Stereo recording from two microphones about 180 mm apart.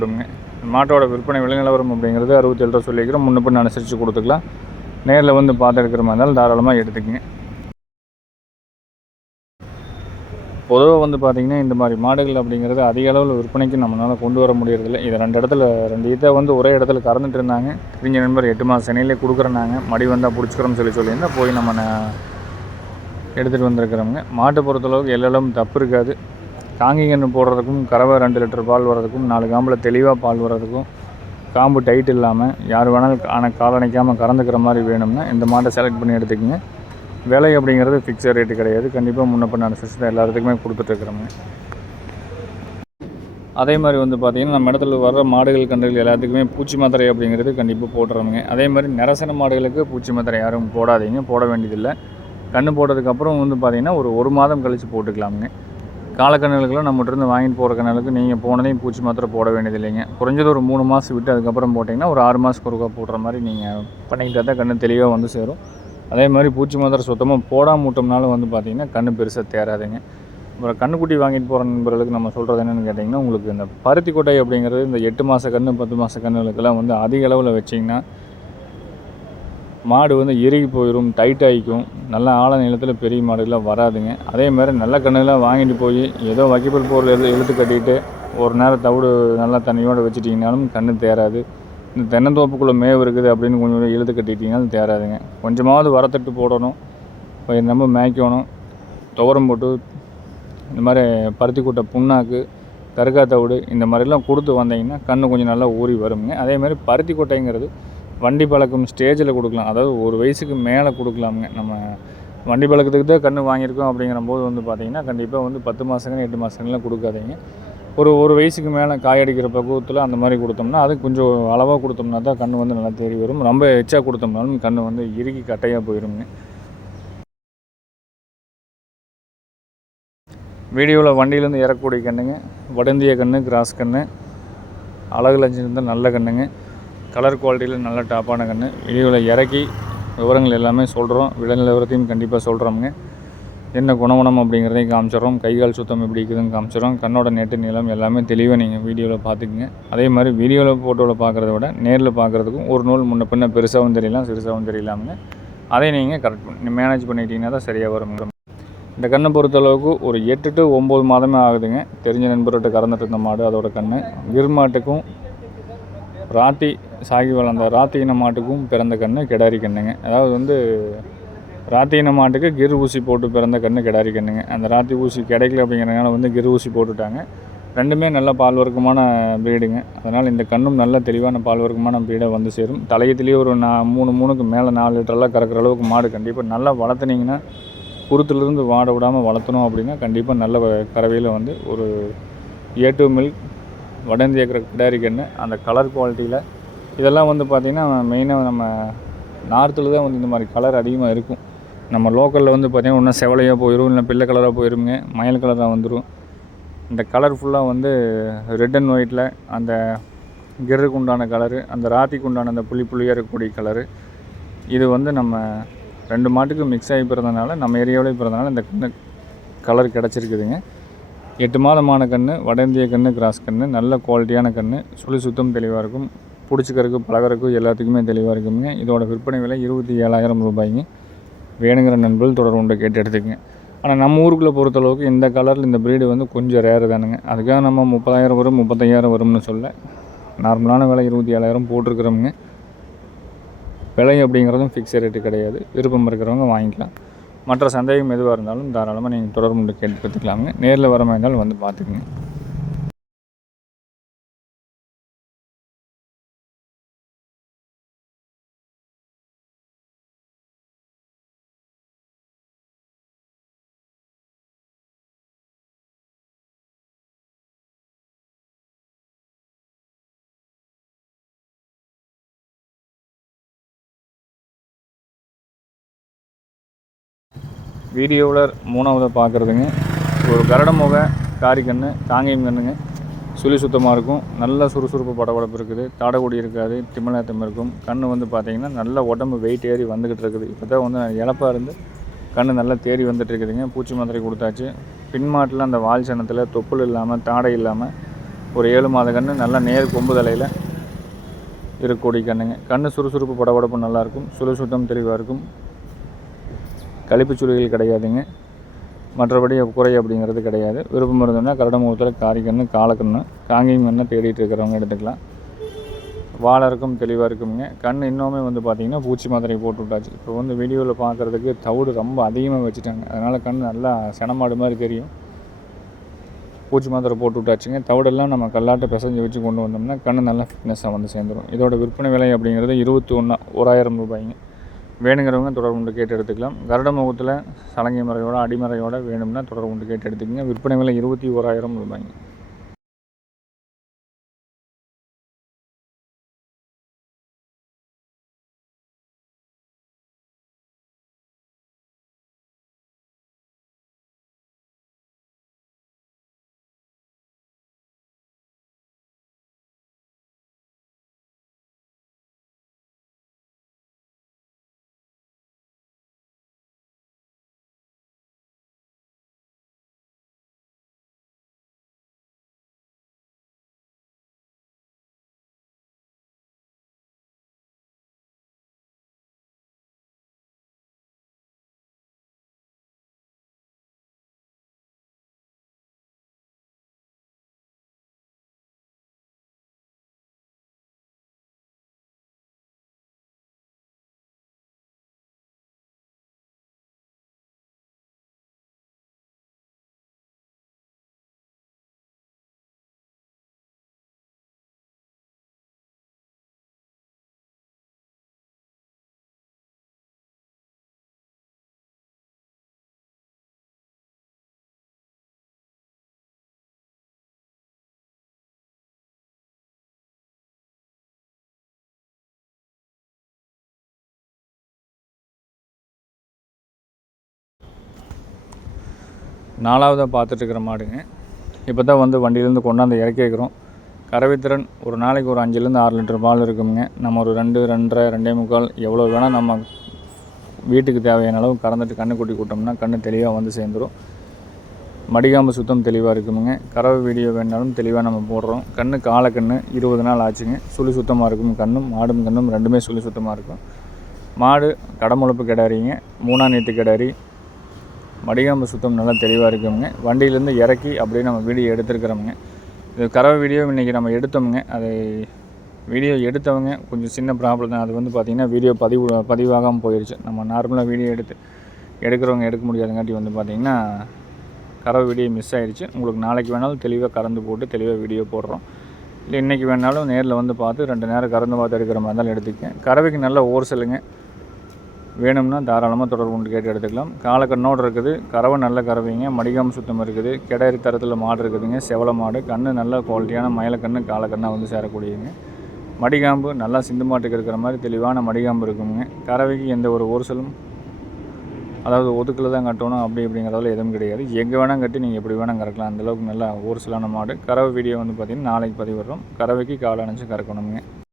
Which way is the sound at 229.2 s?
10° left (ahead or behind).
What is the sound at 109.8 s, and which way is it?
A man's voice, 40° left (ahead or behind).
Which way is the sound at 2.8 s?
20° left (ahead or behind).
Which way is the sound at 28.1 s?
15° left (ahead or behind).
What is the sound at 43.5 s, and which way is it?
A man's voice, 10° left (ahead or behind).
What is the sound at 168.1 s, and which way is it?
Speech, 45° left (ahead or behind).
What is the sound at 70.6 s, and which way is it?
Speech, 5° right (ahead or behind).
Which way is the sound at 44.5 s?
40° left (ahead or behind).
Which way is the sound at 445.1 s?
20° left (ahead or behind).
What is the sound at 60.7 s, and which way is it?
Speech, 15° left (ahead or behind).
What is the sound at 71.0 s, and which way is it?
A man's voice, 10° left (ahead or behind).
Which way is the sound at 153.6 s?
30° left (ahead or behind).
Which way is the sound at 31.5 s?
30° left (ahead or behind).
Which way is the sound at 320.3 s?
15° left (ahead or behind).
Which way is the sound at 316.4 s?
Centre (ahead or behind).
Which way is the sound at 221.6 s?
35° left (ahead or behind).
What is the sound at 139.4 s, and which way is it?
Speech, 25° left (ahead or behind).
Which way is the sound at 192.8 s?
40° left (ahead or behind).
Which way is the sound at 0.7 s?
Centre (ahead or behind).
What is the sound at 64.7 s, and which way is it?
Speech, 5° left (ahead or behind).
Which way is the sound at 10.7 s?
5° left (ahead or behind).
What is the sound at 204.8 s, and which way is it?
Speech, 35° left (ahead or behind).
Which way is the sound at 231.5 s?
45° left (ahead or behind).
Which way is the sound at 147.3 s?
25° left (ahead or behind).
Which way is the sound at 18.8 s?
20° right (ahead or behind).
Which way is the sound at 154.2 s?
10° left (ahead or behind).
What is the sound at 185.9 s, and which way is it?
Speech, 25° left (ahead or behind).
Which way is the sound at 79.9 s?
30° left (ahead or behind).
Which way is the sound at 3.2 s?
30° left (ahead or behind).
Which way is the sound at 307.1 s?
15° left (ahead or behind).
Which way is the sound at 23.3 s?
5° right (ahead or behind).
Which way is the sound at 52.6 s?
25° left (ahead or behind).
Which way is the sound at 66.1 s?
40° left (ahead or behind).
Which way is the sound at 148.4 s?
50° left (ahead or behind).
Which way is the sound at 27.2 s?
5° right (ahead or behind).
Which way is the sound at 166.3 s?
35° left (ahead or behind).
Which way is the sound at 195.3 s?
10° left (ahead or behind).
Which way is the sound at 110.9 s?
45° left (ahead or behind).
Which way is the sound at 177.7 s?
30° left (ahead or behind).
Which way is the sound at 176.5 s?
40° left (ahead or behind).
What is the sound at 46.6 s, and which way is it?
Speech, 45° left (ahead or behind).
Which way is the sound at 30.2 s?
20° left (ahead or behind).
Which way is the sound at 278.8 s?
35° left (ahead or behind).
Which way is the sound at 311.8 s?
35° left (ahead or behind).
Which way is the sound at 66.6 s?
25° left (ahead or behind).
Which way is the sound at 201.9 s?
50° left (ahead or behind).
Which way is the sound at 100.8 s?
30° left (ahead or behind).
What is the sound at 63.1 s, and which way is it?
Speech, 10° right (ahead or behind).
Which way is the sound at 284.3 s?
20° left (ahead or behind).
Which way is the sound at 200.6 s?
20° left (ahead or behind).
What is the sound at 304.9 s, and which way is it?
Speech, 25° left (ahead or behind).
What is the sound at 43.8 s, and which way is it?
Speech, 20° left (ahead or behind).